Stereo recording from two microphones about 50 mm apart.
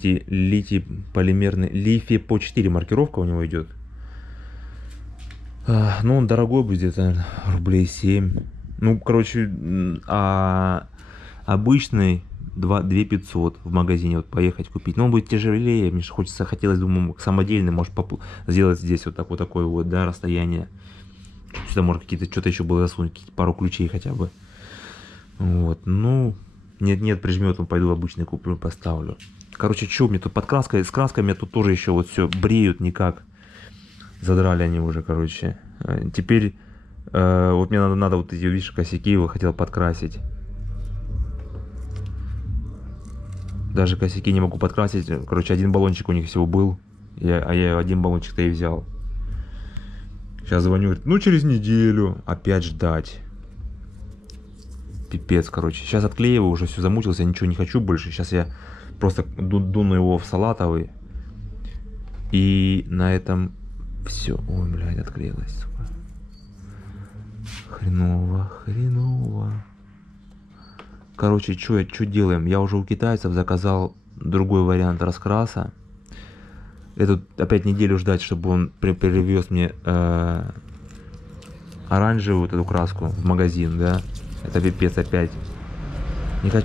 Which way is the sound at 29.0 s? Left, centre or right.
Right.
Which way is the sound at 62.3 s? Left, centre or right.
Right.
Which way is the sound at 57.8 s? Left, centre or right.
Centre.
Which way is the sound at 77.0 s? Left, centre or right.
Right.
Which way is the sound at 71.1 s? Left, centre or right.
Right.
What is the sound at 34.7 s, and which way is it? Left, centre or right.
Speech, centre.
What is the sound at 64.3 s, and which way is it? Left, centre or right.
Speech, right.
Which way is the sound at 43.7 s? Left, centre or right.
Right.